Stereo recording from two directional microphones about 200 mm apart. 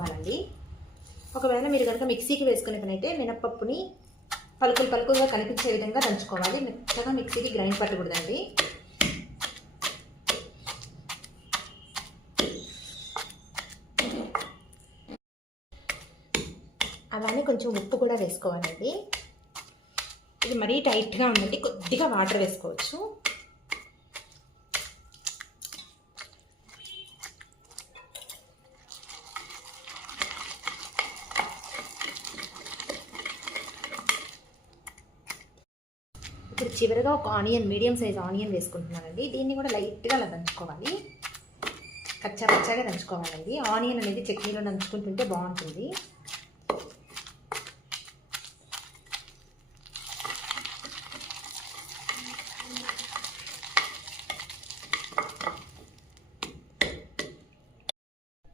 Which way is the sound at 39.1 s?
15° left (ahead or behind).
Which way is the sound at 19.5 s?
5° right (ahead or behind).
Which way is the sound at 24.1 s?
10° right (ahead or behind).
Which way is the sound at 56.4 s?
5° right (ahead or behind).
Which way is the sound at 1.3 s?
20° left (ahead or behind).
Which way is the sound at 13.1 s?
5° right (ahead or behind).